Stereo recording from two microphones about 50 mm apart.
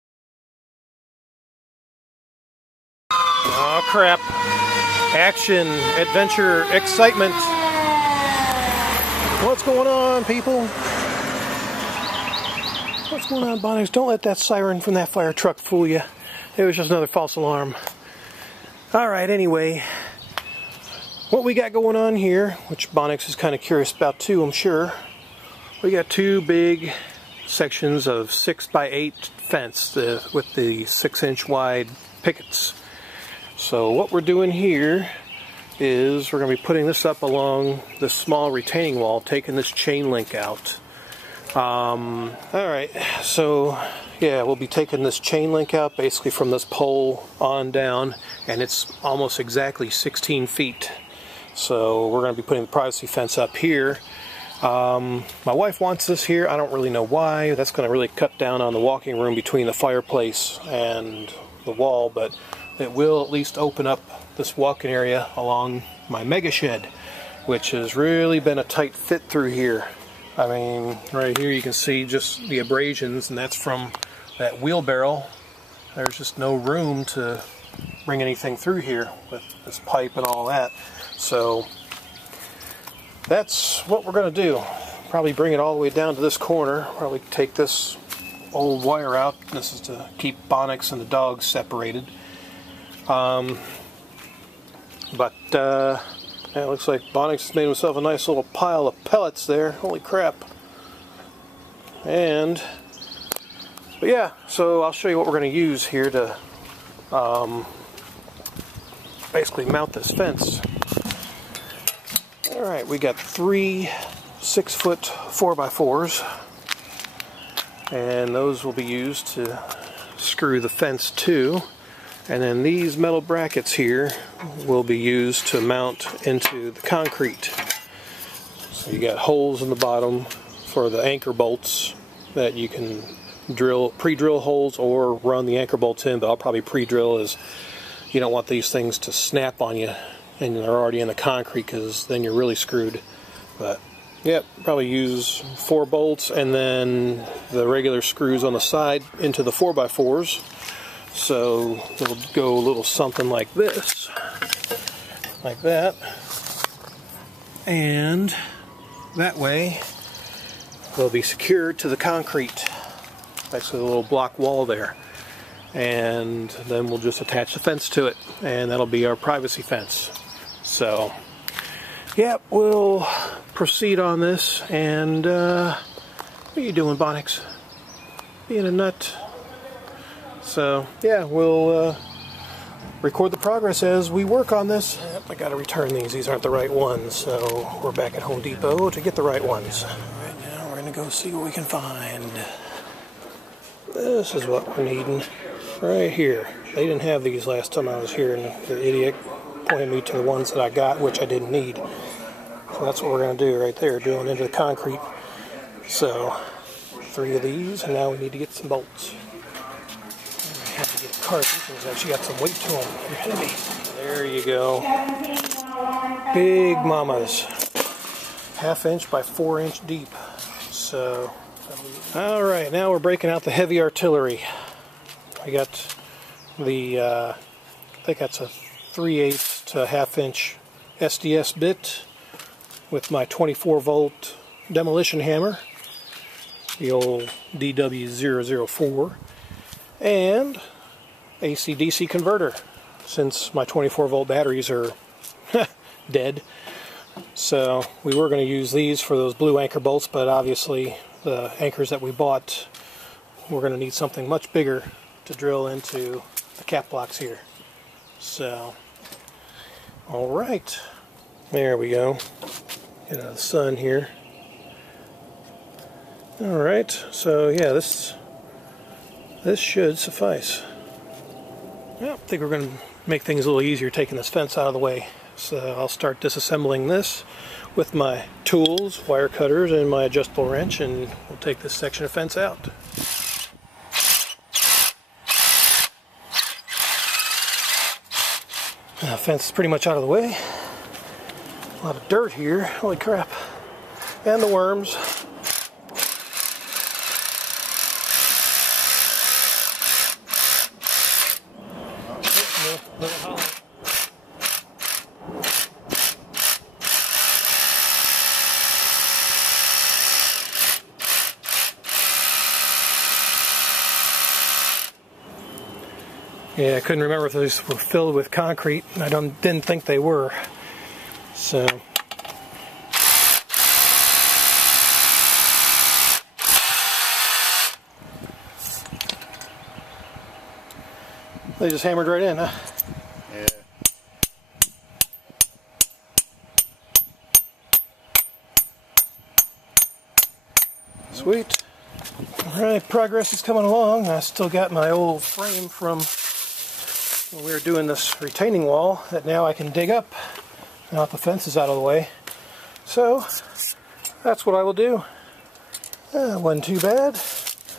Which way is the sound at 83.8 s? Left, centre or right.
Centre.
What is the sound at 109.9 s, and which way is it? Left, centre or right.
Speech, right.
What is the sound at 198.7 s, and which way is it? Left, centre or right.
Speech, centre.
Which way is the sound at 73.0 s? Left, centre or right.
Centre.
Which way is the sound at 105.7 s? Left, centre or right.
Right.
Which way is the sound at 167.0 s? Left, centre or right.
Right.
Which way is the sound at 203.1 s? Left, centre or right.
Centre.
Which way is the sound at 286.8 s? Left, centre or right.
Centre.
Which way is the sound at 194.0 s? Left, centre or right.
Centre.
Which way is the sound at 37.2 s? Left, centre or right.
Right.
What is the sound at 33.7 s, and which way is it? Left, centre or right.
Speech, right.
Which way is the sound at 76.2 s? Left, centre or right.
Centre.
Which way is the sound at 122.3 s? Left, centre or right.
Right.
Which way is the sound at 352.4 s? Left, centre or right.
Centre.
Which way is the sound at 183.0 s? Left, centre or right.
Centre.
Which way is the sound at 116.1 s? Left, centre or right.
Centre.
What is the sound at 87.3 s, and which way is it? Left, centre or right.
Speech, right.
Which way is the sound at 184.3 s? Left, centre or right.
Centre.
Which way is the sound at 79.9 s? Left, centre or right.
Left.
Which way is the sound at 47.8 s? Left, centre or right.
Centre.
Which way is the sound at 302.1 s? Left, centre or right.
Centre.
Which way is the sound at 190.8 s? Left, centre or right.
Centre.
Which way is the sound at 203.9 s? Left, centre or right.
Centre.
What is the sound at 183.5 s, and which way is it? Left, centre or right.
Speech, centre.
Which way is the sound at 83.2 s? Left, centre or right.
Centre.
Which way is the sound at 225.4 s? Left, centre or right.
Centre.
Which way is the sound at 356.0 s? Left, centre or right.
Centre.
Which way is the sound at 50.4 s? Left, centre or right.
Centre.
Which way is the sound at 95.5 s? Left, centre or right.
Centre.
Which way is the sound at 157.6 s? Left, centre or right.
Right.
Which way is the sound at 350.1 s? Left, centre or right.
Centre.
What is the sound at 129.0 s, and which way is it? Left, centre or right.
Speech, centre.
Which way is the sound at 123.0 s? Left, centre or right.
Centre.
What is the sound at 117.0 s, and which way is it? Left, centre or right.
Walk, centre.